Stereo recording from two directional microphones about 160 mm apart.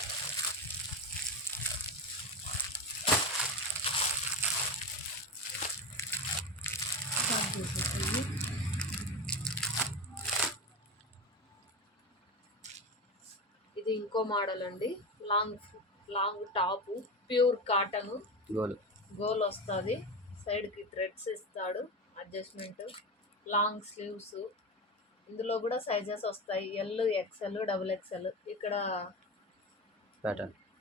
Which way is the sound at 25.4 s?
40° left (ahead or behind).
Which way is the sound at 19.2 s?
40° left (ahead or behind).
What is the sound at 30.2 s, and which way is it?
Speech, 10° right (ahead or behind).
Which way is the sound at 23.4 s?
50° left (ahead or behind).